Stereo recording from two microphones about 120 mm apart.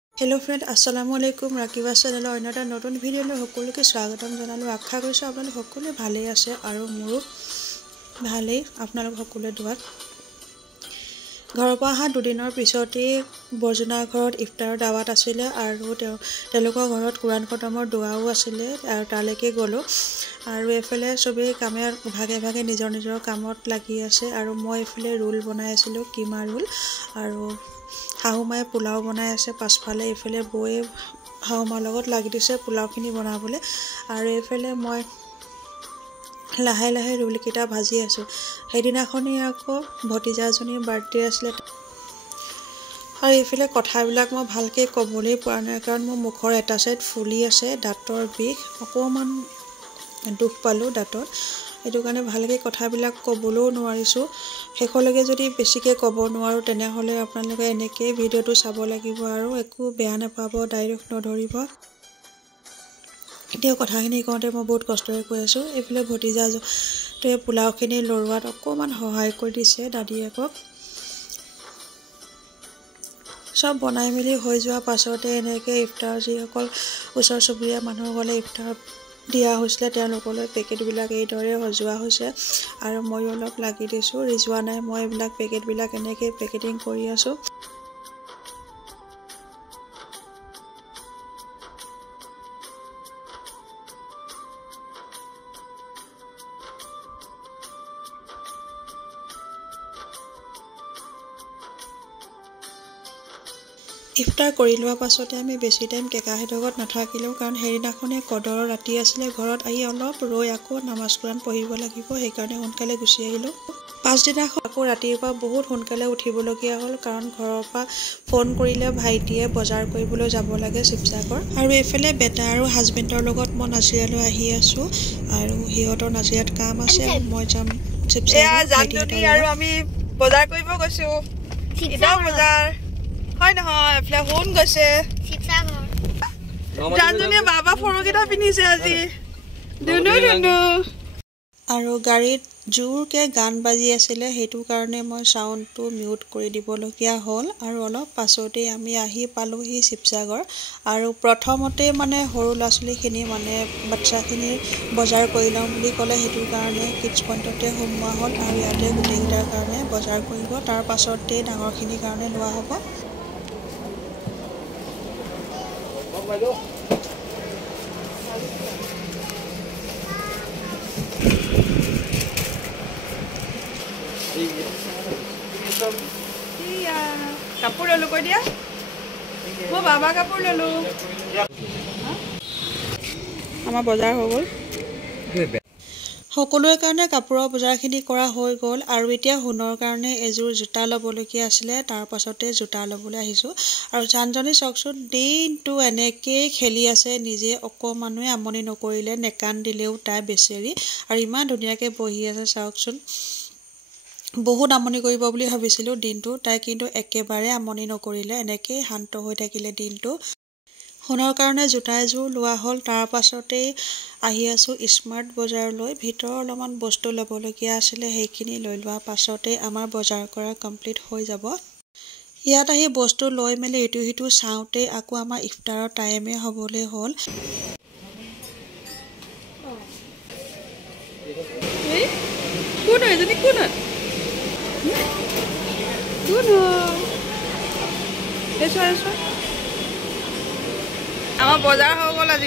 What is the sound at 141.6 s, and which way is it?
Speech, 40° right (ahead or behind).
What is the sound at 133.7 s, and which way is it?
Vehicle, 60° right (ahead or behind).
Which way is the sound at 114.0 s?
55° right (ahead or behind).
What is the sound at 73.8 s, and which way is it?
Speech, 30° right (ahead or behind).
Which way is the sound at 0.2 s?
30° right (ahead or behind).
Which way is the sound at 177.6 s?
20° left (ahead or behind).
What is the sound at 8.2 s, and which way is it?
Speech, 40° right (ahead or behind).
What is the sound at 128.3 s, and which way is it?
Speech, centre (ahead or behind).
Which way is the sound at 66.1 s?
40° right (ahead or behind).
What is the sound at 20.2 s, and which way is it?
Speech, 35° right (ahead or behind).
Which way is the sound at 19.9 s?
20° right (ahead or behind).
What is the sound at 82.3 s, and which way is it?
Speech, 20° right (ahead or behind).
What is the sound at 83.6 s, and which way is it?
Speech, 35° right (ahead or behind).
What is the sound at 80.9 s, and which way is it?
Speech, 35° right (ahead or behind).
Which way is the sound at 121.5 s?
45° right (ahead or behind).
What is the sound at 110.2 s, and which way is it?
A woman's voice, 45° right (ahead or behind).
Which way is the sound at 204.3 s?
35° right (ahead or behind).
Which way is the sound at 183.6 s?
5° right (ahead or behind).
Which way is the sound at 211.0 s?
45° right (ahead or behind).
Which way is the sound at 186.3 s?
40° right (ahead or behind).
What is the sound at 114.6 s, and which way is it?
Speech, 35° right (ahead or behind).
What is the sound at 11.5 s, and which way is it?
Speech, 35° right (ahead or behind).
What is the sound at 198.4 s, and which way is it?
Speech, 40° right (ahead or behind).